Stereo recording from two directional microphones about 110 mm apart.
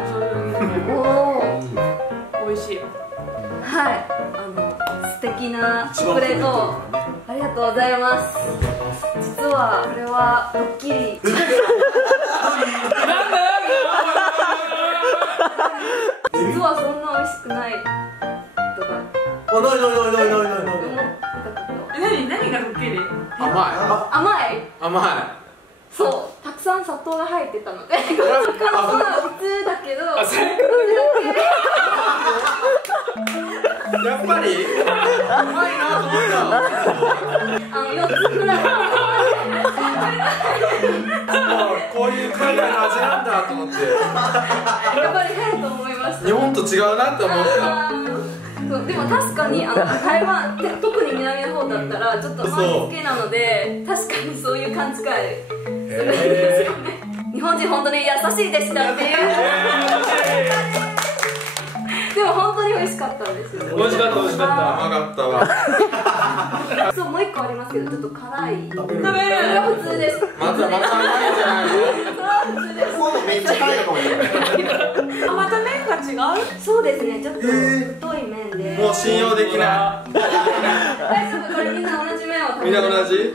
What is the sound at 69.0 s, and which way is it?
A man's voice, 10° left (ahead or behind).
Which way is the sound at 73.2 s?
20° left (ahead or behind).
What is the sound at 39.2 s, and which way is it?
Chuckle, 15° left (ahead or behind).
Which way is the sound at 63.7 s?
5° right (ahead or behind).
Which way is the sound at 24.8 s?
Centre (ahead or behind).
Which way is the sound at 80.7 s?
45° left (ahead or behind).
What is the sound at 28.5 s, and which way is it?
A man's voice, 10° left (ahead or behind).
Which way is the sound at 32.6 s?
15° left (ahead or behind).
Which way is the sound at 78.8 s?
Centre (ahead or behind).